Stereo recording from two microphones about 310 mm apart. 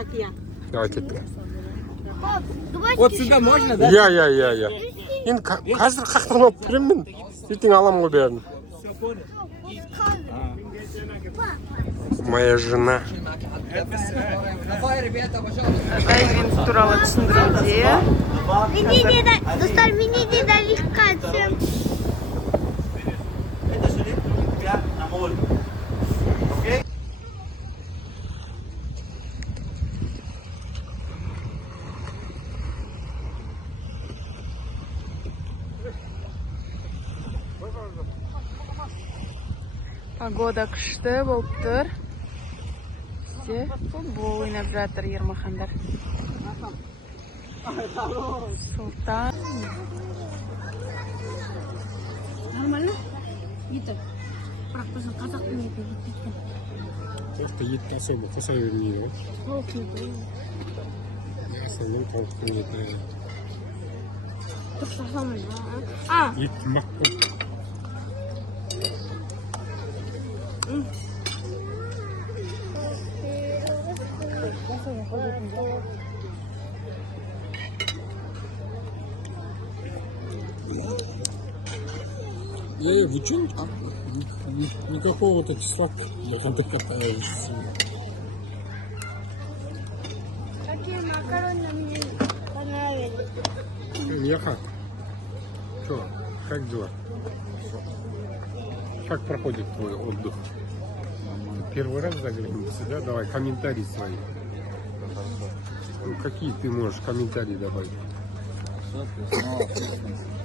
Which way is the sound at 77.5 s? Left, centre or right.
Right.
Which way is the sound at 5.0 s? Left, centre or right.
Right.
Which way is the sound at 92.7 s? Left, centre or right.
Right.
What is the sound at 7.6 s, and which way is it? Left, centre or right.
Speech, right.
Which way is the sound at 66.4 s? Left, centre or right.
Left.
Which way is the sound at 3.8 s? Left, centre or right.
Centre.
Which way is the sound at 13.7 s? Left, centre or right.
Right.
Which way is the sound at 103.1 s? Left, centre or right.
Centre.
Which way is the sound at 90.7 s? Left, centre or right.
Right.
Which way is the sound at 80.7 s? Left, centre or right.
Left.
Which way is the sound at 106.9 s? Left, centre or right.
Centre.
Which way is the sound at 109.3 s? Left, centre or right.
Centre.